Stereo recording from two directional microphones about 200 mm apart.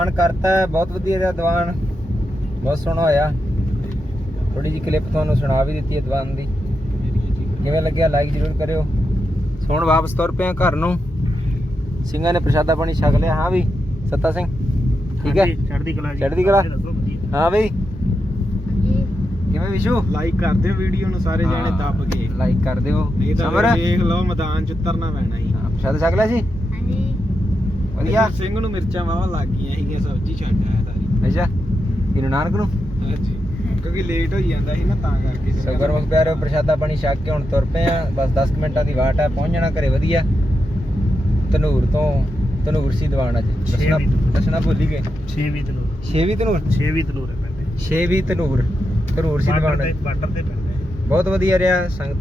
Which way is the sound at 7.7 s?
20° right (ahead or behind).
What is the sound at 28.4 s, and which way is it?
Speech, 25° right (ahead or behind).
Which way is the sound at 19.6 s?
15° right (ahead or behind).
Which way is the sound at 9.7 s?
5° left (ahead or behind).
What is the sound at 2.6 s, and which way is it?
Speech, 15° right (ahead or behind).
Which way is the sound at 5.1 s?
15° right (ahead or behind).